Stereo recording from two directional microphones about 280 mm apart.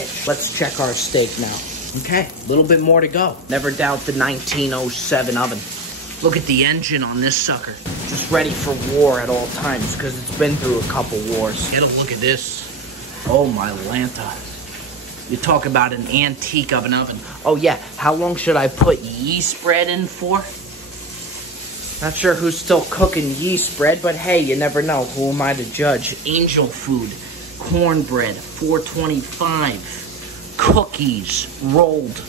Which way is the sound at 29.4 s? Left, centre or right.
Right.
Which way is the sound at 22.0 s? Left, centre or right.
Centre.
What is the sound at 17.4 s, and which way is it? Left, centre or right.
Speech, centre.